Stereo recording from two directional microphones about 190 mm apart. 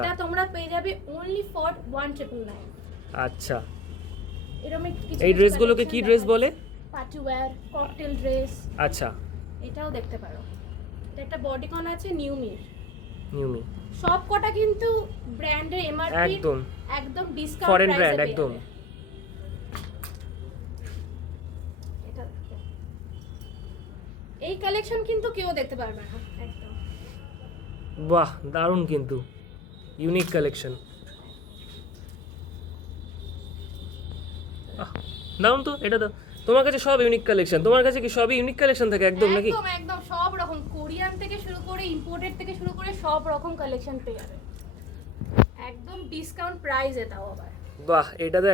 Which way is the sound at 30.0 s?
30° right (ahead or behind).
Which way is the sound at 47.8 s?
20° right (ahead or behind).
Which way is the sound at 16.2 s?
25° right (ahead or behind).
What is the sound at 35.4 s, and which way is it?
A man's voice, 25° right (ahead or behind).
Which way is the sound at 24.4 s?
35° right (ahead or behind).